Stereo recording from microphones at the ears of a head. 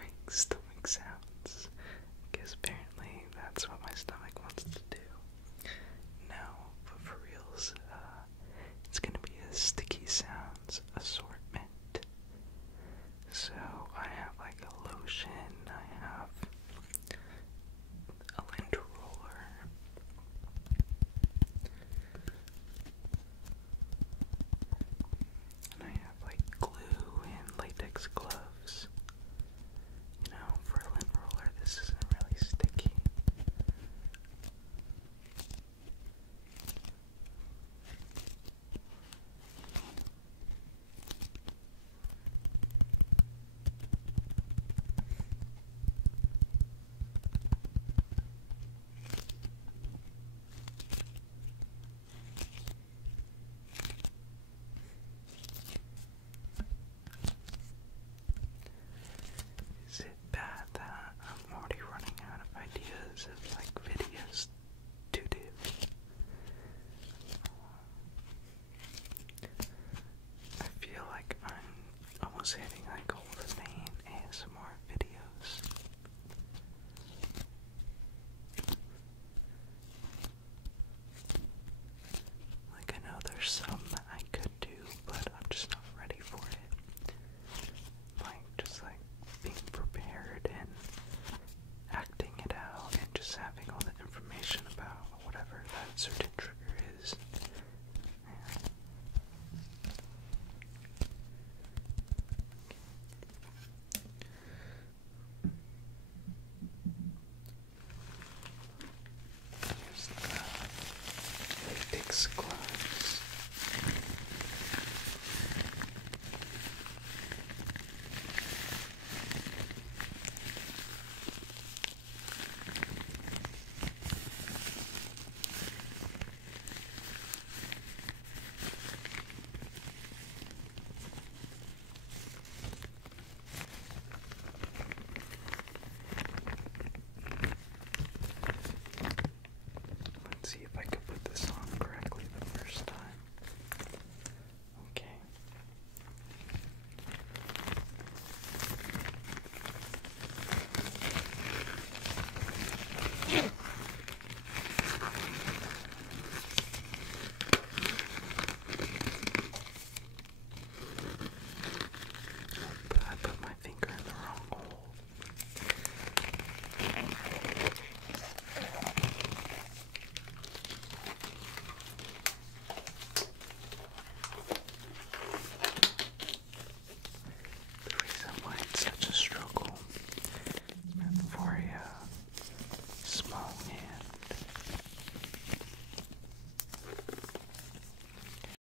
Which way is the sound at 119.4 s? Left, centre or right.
Left.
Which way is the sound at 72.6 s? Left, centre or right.
Left.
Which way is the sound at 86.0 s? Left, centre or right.
Left.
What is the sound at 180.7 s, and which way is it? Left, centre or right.
Whispering, right.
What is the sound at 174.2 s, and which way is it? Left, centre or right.
Crumpling, left.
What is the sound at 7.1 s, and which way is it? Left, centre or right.
Whispering, centre.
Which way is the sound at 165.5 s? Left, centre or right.
Left.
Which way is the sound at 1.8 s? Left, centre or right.
Left.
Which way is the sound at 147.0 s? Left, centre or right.
Left.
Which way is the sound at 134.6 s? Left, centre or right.
Left.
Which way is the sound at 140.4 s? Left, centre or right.
Centre.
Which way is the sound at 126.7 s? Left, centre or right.
Left.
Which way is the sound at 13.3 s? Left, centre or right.
Centre.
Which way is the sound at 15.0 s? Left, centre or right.
Left.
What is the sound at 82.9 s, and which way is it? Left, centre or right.
Whispering, centre.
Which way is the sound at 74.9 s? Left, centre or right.
Centre.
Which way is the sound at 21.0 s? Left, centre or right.
Left.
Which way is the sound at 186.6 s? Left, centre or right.
Left.